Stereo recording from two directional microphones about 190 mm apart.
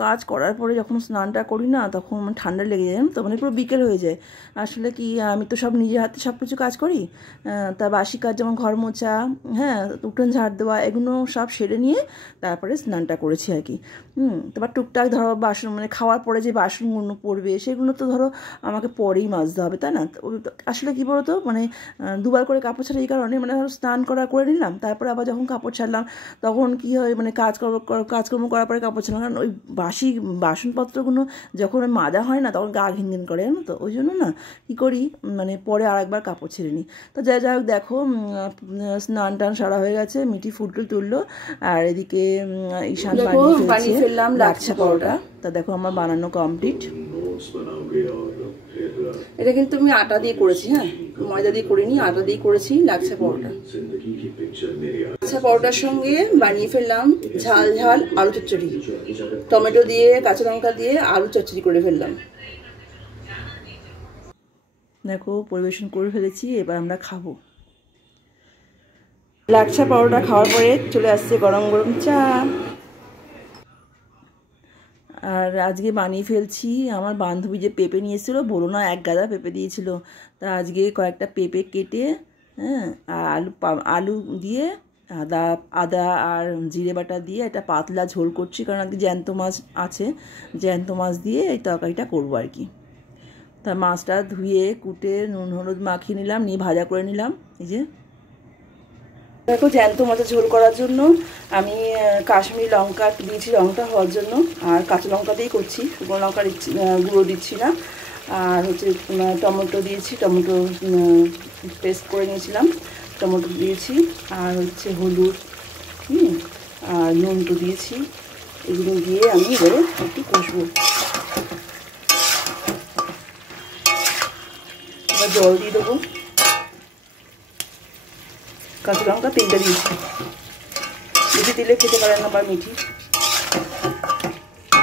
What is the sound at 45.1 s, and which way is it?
Speech, 25° left (ahead or behind).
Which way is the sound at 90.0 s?
25° left (ahead or behind).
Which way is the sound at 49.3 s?
20° right (ahead or behind).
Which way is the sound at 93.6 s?
30° left (ahead or behind).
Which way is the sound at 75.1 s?
30° left (ahead or behind).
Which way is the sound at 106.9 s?
Centre (ahead or behind).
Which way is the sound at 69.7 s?
5° right (ahead or behind).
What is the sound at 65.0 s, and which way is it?
Speech, 30° left (ahead or behind).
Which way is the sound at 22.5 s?
25° left (ahead or behind).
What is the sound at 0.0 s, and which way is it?
Speech, 25° left (ahead or behind).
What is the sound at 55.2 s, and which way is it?
A woman's voice, 25° right (ahead or behind).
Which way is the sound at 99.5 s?
Centre (ahead or behind).